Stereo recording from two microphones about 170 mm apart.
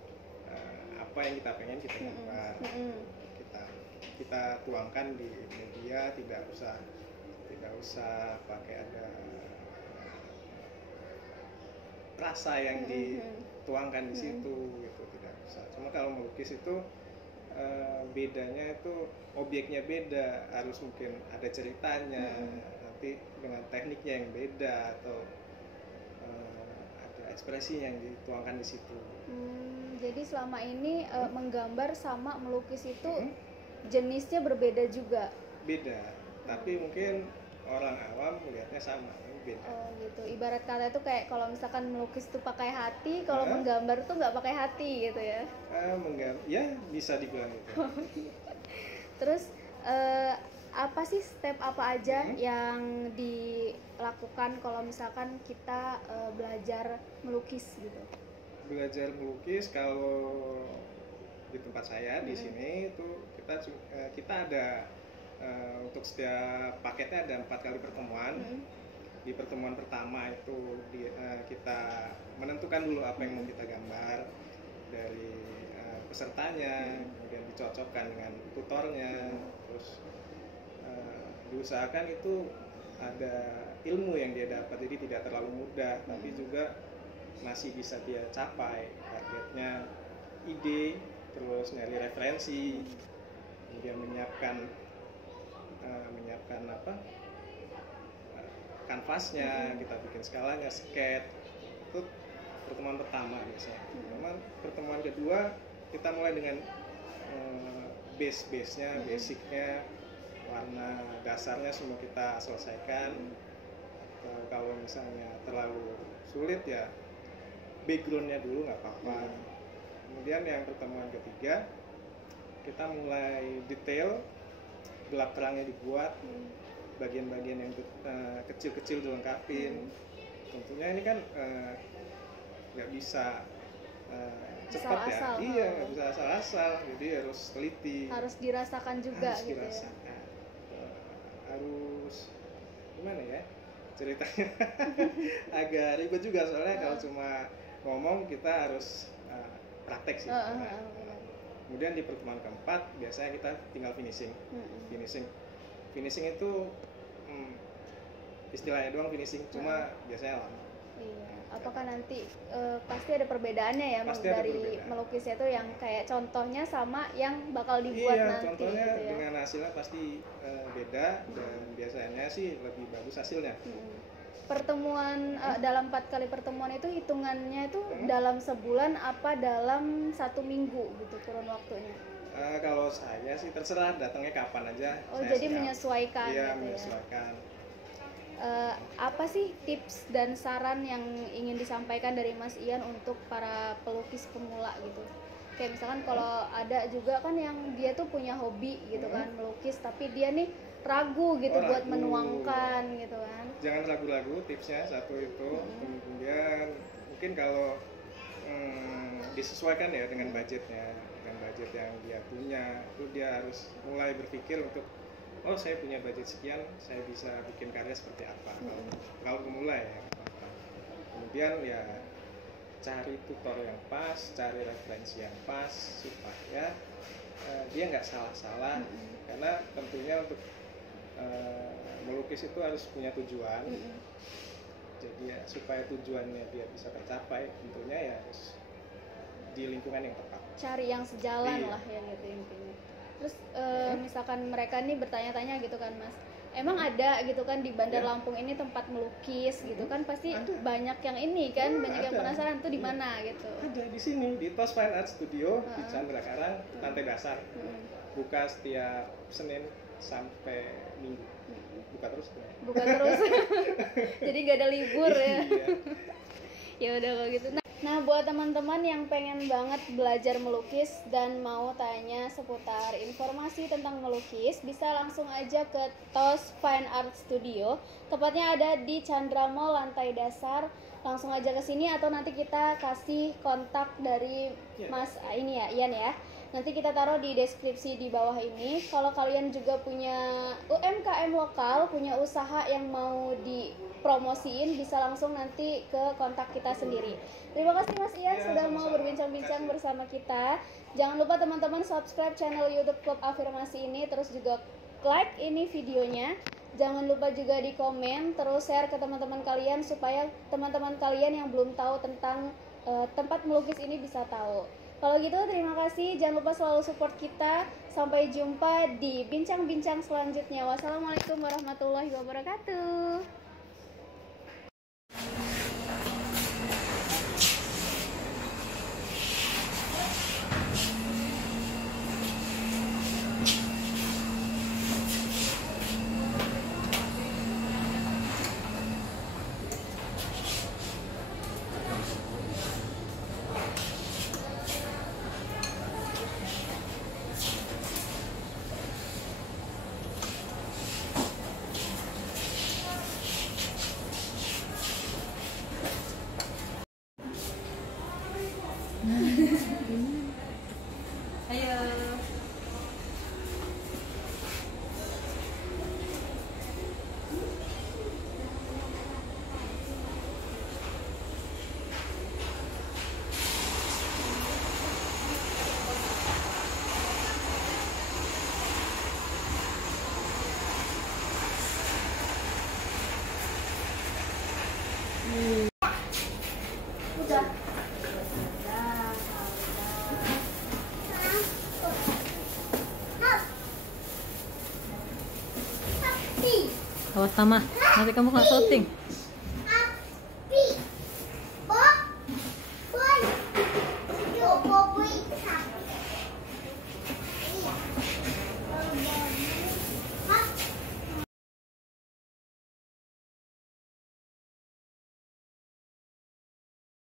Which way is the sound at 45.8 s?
Centre (ahead or behind).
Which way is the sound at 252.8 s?
25° right (ahead or behind).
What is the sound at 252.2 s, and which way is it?
A child's voice, centre (ahead or behind).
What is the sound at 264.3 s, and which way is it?
A woman's voice, 20° right (ahead or behind).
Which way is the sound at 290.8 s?
25° right (ahead or behind).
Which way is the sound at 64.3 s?
50° left (ahead or behind).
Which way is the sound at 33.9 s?
20° right (ahead or behind).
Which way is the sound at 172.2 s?
Centre (ahead or behind).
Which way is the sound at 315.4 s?
20° right (ahead or behind).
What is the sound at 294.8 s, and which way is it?
A woman's voice, 20° right (ahead or behind).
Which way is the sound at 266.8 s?
25° right (ahead or behind).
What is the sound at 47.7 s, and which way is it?
Speech, 20° right (ahead or behind).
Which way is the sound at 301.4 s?
20° right (ahead or behind).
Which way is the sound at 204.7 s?
55° left (ahead or behind).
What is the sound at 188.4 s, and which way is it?
A woman's voice, 20° right (ahead or behind).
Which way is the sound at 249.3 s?
25° right (ahead or behind).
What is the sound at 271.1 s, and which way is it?
A child's voice, 40° right (ahead or behind).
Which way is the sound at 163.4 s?
15° right (ahead or behind).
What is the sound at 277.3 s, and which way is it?
A child's voice, 35° right (ahead or behind).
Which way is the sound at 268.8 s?
35° right (ahead or behind).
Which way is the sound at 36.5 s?
50° left (ahead or behind).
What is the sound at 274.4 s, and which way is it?
A child's voice, 40° right (ahead or behind).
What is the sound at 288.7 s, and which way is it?
A woman's voice, 20° right (ahead or behind).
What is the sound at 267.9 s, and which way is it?
A child's voice, 40° right (ahead or behind).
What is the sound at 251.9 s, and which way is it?
A woman's voice, 20° right (ahead or behind).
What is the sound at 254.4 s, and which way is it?
A woman's voice, 40° left (ahead or behind).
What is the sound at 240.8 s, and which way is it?
A child's voice, centre (ahead or behind).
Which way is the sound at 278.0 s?
35° right (ahead or behind).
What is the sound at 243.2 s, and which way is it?
A woman's voice, 25° right (ahead or behind).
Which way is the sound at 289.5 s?
Centre (ahead or behind).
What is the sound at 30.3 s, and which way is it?
A woman's voice, 20° right (ahead or behind).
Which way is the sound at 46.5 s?
Centre (ahead or behind).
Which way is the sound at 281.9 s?
20° right (ahead or behind).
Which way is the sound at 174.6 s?
20° right (ahead or behind).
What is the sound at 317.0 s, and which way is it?
A woman's voice, 35° right (ahead or behind).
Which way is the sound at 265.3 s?
Centre (ahead or behind).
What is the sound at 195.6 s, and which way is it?
A woman's voice, 20° right (ahead or behind).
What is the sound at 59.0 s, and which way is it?
A man's voice, 55° left (ahead or behind).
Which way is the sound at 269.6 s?
20° right (ahead or behind).